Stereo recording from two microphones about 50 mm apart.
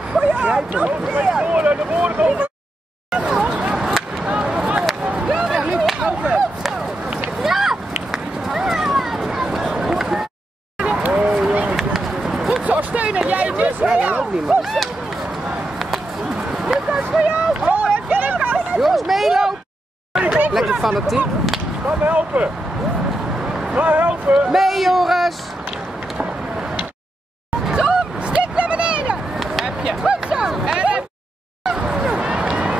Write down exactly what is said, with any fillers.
Jij de woorden, de woorden komen. Goed zo, steunen. Jij het is voor jou. Lucas, voor jou. Oh, heb je Lucas? Jongens, meelopen. Lekker fanatiek. Ga me helpen. Ga helpen. Mee, Joris. Tom, stik naar beneden. Heb je. Goed zo. En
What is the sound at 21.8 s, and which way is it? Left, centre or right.
Speech, right.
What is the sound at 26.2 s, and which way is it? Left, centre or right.
Vehicle, centre.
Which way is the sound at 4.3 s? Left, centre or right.
Right.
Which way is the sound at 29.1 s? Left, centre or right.
Centre.